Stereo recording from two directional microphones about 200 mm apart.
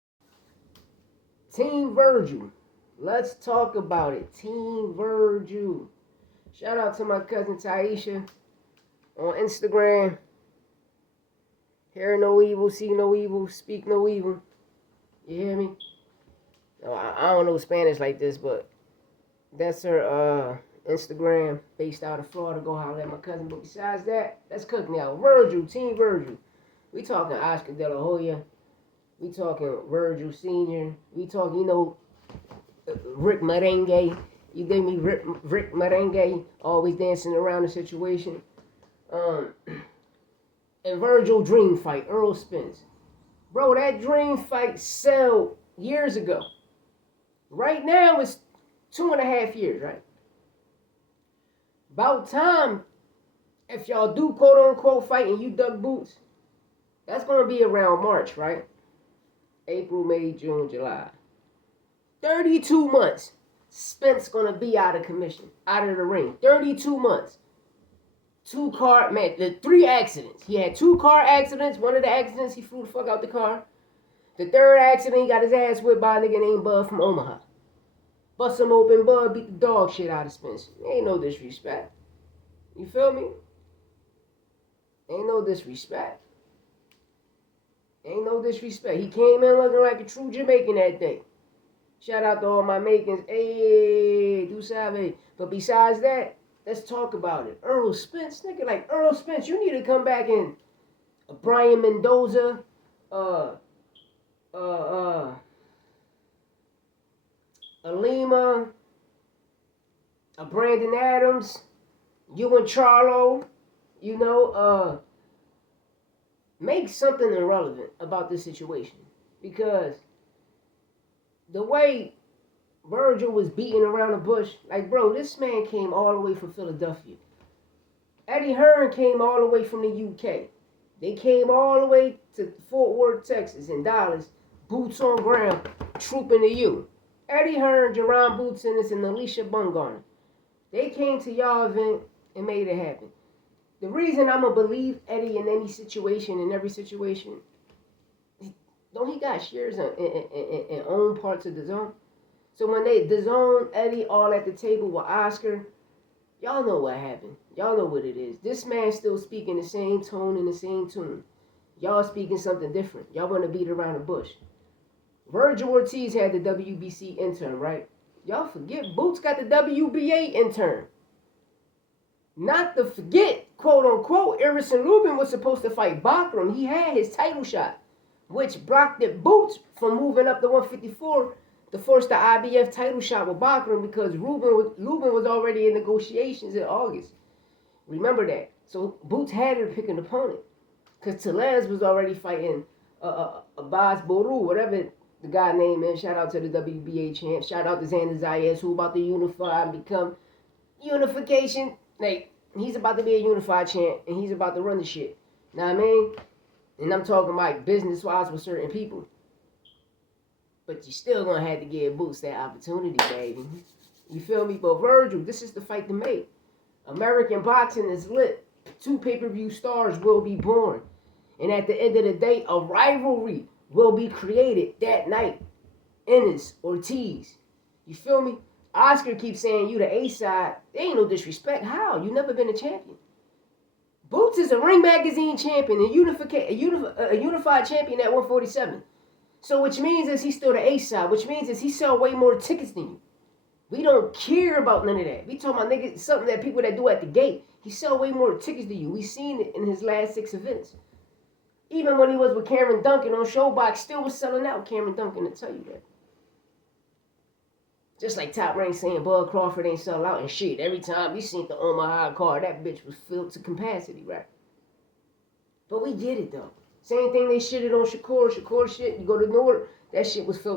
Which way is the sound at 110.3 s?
30° left (ahead or behind).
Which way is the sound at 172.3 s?
35° left (ahead or behind).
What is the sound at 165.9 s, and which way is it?
Speech, 25° left (ahead or behind).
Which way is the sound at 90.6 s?
25° left (ahead or behind).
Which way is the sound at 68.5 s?
25° left (ahead or behind).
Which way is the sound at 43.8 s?
25° left (ahead or behind).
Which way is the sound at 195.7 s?
25° left (ahead or behind).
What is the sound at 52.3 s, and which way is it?
A woman's voice, 25° left (ahead or behind).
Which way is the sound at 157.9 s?
25° left (ahead or behind).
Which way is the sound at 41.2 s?
25° left (ahead or behind).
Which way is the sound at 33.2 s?
35° left (ahead or behind).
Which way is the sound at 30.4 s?
25° left (ahead or behind).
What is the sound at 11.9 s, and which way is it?
Speech, 40° left (ahead or behind).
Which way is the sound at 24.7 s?
25° left (ahead or behind).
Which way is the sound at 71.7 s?
25° left (ahead or behind).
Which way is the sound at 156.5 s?
25° left (ahead or behind).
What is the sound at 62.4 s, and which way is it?
A woman's voice, 25° left (ahead or behind).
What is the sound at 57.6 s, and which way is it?
Speech, 30° left (ahead or behind).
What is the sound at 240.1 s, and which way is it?
A woman's voice, 25° left (ahead or behind).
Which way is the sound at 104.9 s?
25° left (ahead or behind).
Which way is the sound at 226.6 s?
25° left (ahead or behind).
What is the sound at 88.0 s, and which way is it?
Speech, 20° left (ahead or behind).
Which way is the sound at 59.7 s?
30° left (ahead or behind).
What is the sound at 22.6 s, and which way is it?
Speech, 30° left (ahead or behind).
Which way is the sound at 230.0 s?
30° left (ahead or behind).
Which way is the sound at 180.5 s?
20° left (ahead or behind).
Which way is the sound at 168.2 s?
25° left (ahead or behind).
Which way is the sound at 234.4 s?
25° left (ahead or behind).